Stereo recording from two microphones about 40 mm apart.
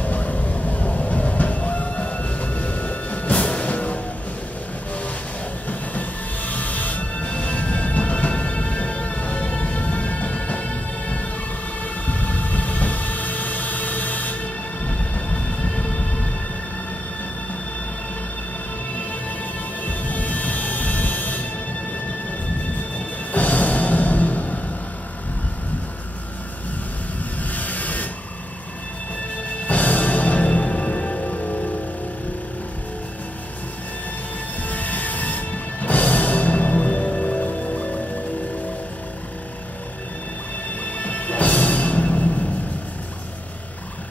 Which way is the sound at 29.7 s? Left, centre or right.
Left.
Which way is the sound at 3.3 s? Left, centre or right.
Left.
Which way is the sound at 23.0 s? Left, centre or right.
Left.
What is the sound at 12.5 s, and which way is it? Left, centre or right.
Music, left.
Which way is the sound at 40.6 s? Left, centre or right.
Left.